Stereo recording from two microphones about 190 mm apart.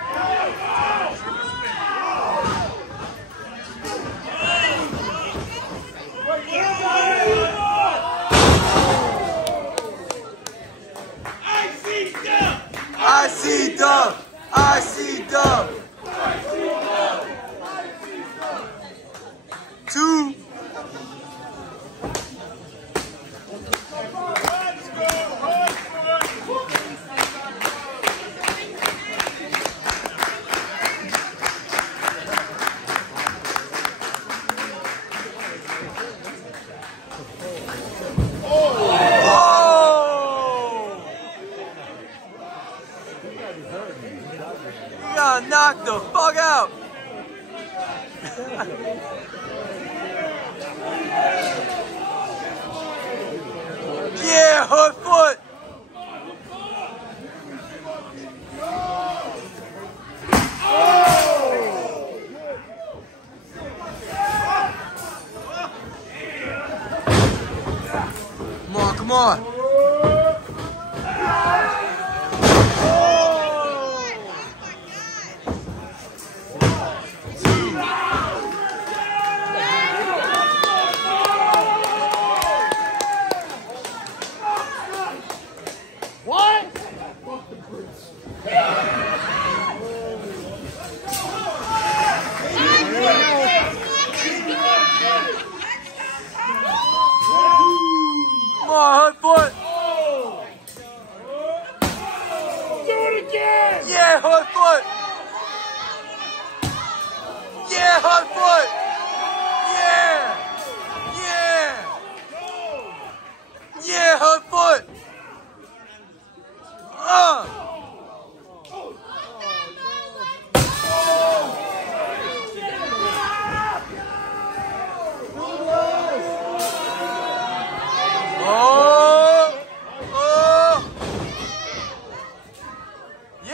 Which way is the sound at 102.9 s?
40° left (ahead or behind).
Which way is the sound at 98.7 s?
10° left (ahead or behind).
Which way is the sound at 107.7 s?
5° left (ahead or behind).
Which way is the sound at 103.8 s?
10° left (ahead or behind).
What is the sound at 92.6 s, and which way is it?
Children playing, 50° right (ahead or behind).